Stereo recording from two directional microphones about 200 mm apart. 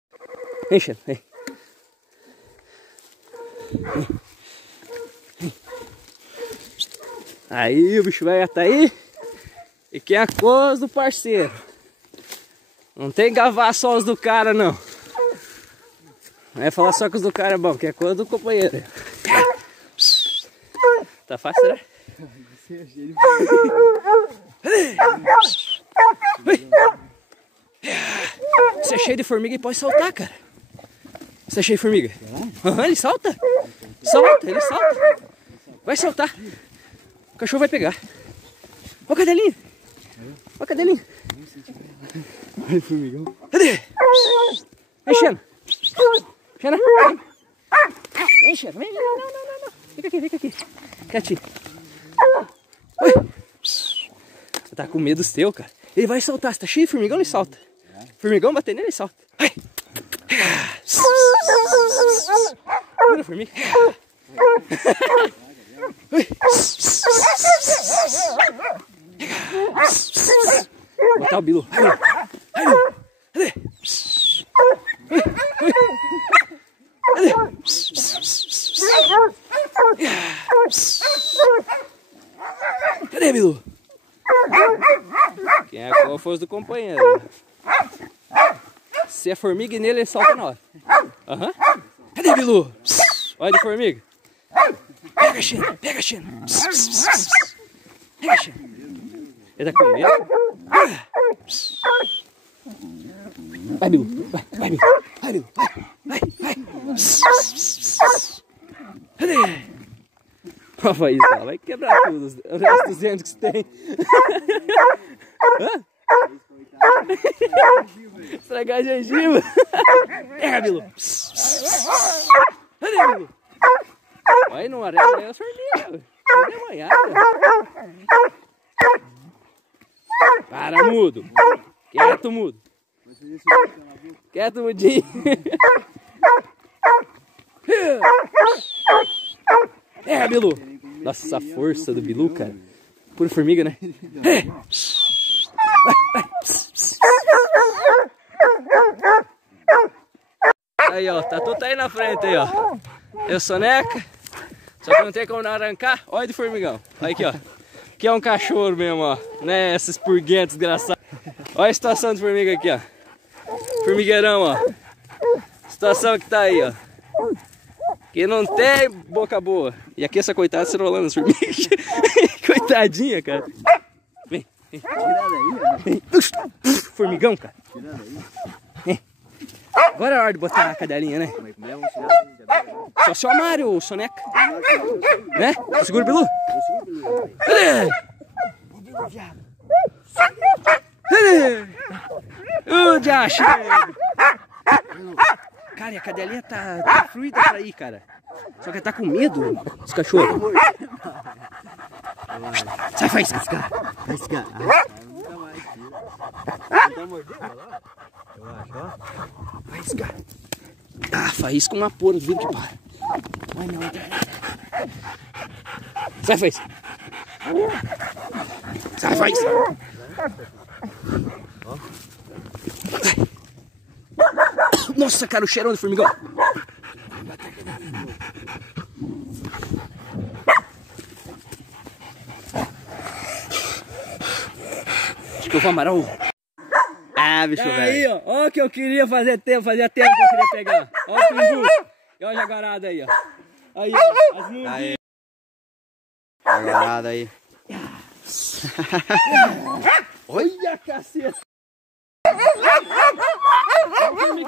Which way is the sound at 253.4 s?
5° right (ahead or behind).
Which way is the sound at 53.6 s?
5° right (ahead or behind).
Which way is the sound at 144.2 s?
10° right (ahead or behind).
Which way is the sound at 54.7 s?
10° right (ahead or behind).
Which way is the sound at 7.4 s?
10° right (ahead or behind).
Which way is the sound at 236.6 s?
10° left (ahead or behind).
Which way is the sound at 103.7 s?
25° right (ahead or behind).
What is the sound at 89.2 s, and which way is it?
Speech, 5° right (ahead or behind).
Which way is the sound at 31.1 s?
5° right (ahead or behind).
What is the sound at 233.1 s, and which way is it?
Dog, 15° left (ahead or behind).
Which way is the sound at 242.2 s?
60° right (ahead or behind).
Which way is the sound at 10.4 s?
20° right (ahead or behind).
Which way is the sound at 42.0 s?
45° right (ahead or behind).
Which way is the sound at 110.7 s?
10° right (ahead or behind).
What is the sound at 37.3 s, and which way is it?
Speech, 5° right (ahead or behind).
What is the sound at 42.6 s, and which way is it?
Speech, 45° right (ahead or behind).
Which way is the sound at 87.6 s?
15° right (ahead or behind).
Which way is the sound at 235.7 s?
Centre (ahead or behind).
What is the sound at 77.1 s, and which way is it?
Bird, centre (ahead or behind).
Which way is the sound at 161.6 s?
5° right (ahead or behind).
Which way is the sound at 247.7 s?
5° left (ahead or behind).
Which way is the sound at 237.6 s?
65° right (ahead or behind).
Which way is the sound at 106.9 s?
35° right (ahead or behind).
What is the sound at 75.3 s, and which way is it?
Snicker, 45° right (ahead or behind).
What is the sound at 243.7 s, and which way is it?
Speech, 40° right (ahead or behind).